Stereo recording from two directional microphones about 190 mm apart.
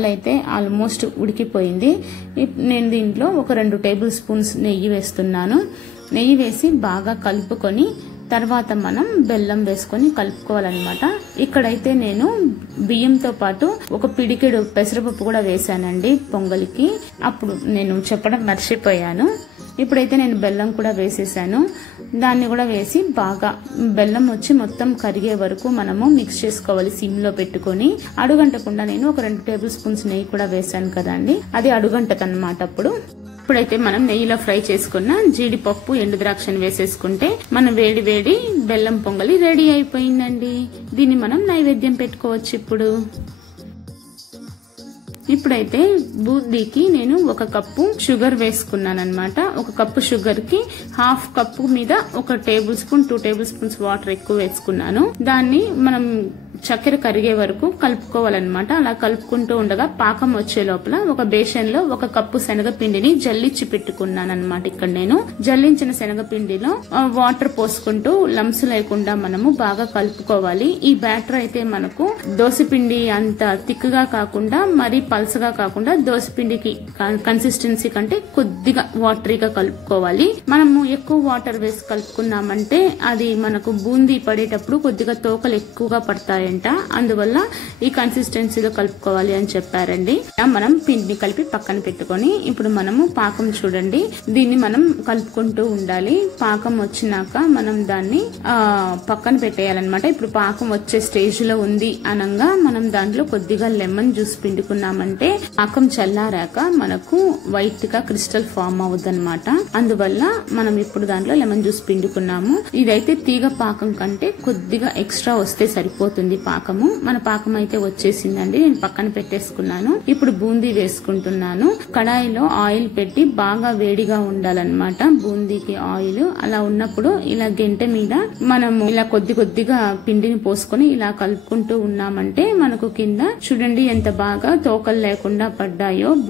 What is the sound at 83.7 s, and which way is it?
A man's voice, centre (ahead or behind).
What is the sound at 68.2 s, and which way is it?
A woman's voice, 15° left (ahead or behind).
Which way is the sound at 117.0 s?
15° left (ahead or behind).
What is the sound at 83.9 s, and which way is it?
A woman's voice, 15° left (ahead or behind).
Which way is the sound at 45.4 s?
20° left (ahead or behind).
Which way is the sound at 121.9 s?
20° left (ahead or behind).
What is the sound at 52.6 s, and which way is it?
Speech, centre (ahead or behind).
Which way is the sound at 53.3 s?
15° left (ahead or behind).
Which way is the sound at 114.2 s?
15° left (ahead or behind).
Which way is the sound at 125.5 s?
20° left (ahead or behind).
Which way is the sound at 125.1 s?
Centre (ahead or behind).